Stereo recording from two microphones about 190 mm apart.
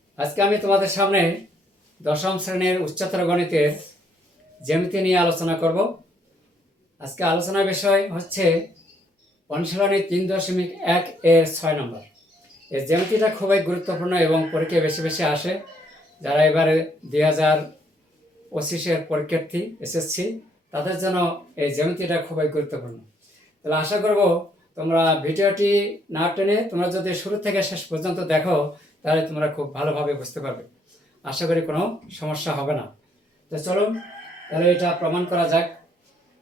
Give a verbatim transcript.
আজকে আমি তোমাদের সামনে দশম শ্রেণীর উচ্চতর গণিতের জ্যামিতি নিয়ে আলোচনা করব। আজকে আলোচনার বিষয় হচ্ছে অনুশীলনী তিন দশমিক এক এর ছয় নম্বর। এই জ্যামিতিটা খুবই গুরুত্বপূর্ণ এবং পরীক্ষায় বেশি বেশি আসে। যারা এবারে দুই হাজার পঁচিশের পরীক্ষার্থী এসএসসি তাদের জন্য এই জ্যামিতিটা খুবই গুরুত্বপূর্ণ। তাহলে আশা করব তোমরা ভিডিওটি না টেনে তোমরা যদি শুরু থেকে শেষ পর্যন্ত দেখো তাহলে তোমরা খুব ভালোভাবে বুঝতে পারবে। আশা করি কোনো সমস্যা হবে না। তো চলুন তাহলে এটা প্রমাণ করা যাক।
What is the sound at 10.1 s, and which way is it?
Speech, 5° right (ahead or behind).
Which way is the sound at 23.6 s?
10° right (ahead or behind).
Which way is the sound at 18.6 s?
5° right (ahead or behind).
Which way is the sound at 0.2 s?
10° right (ahead or behind).